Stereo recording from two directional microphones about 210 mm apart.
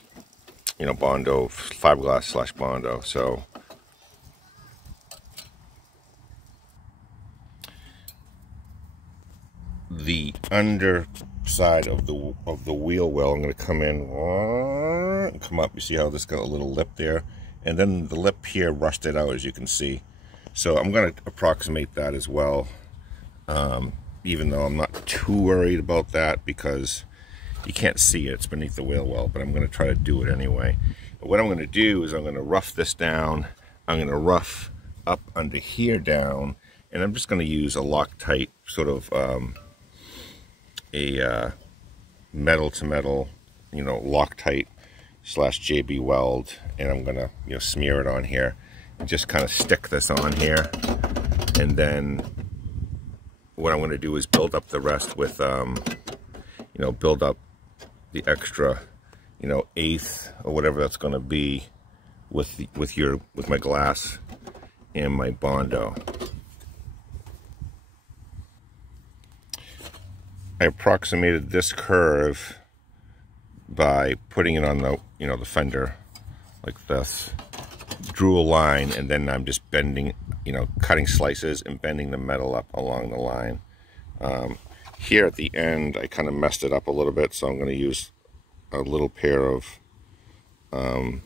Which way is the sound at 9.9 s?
Centre (ahead or behind).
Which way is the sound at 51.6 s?
10° right (ahead or behind).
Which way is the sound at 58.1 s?
10° right (ahead or behind).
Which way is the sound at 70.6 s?
5° right (ahead or behind).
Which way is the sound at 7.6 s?
Centre (ahead or behind).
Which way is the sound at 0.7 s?
Centre (ahead or behind).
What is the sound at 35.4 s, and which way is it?
Speech, 20° left (ahead or behind).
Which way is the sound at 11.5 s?
20° right (ahead or behind).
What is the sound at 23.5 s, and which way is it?
Speech, 25° left (ahead or behind).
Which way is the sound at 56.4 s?
10° right (ahead or behind).